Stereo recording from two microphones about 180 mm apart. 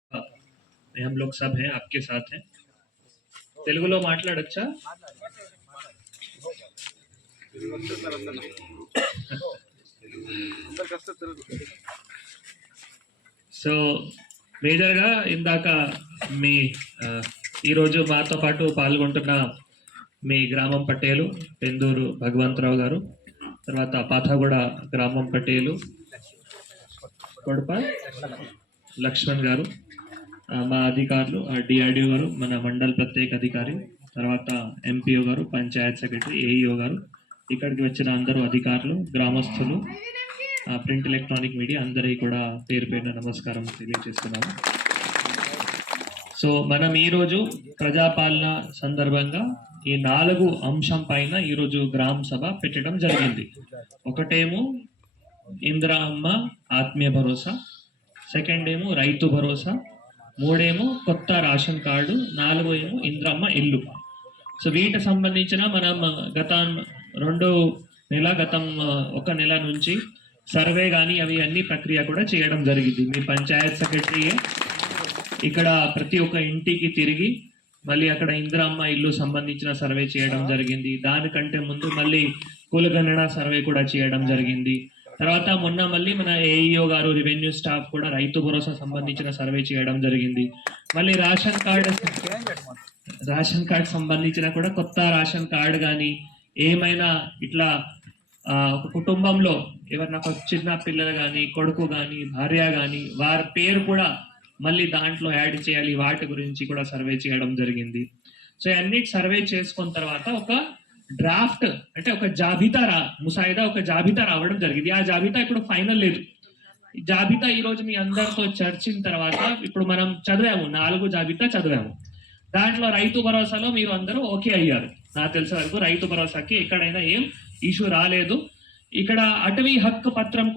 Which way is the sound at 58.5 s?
40° right (ahead or behind).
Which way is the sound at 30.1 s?
50° right (ahead or behind).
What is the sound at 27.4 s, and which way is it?
Speech, 35° right (ahead or behind).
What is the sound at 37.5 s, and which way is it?
Speech, 45° right (ahead or behind).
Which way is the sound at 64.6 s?
40° right (ahead or behind).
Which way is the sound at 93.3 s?
40° right (ahead or behind).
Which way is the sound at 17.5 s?
45° right (ahead or behind).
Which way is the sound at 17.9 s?
65° right (ahead or behind).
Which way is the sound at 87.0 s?
45° right (ahead or behind).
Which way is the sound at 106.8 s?
45° right (ahead or behind).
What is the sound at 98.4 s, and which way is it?
Speech, 40° right (ahead or behind).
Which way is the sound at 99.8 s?
55° right (ahead or behind).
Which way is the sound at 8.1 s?
60° right (ahead or behind).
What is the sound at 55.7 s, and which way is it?
Speech, 35° right (ahead or behind).